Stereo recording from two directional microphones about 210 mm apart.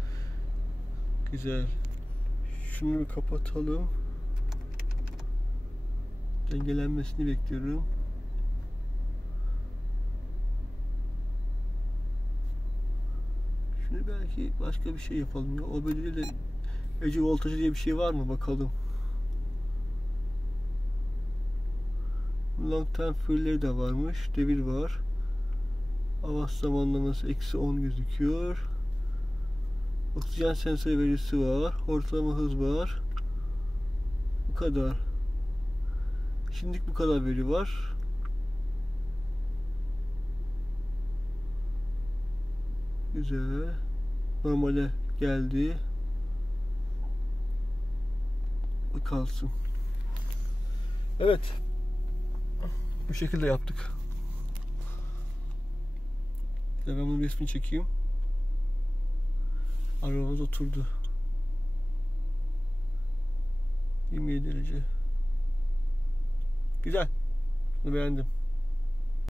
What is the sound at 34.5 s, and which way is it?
Speech, centre (ahead or behind).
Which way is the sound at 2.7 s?
5° left (ahead or behind).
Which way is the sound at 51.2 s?
25° left (ahead or behind).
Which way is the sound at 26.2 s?
Centre (ahead or behind).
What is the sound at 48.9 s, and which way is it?
Speech, centre (ahead or behind).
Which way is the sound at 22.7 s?
Centre (ahead or behind).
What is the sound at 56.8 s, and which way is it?
Speech, 5° left (ahead or behind).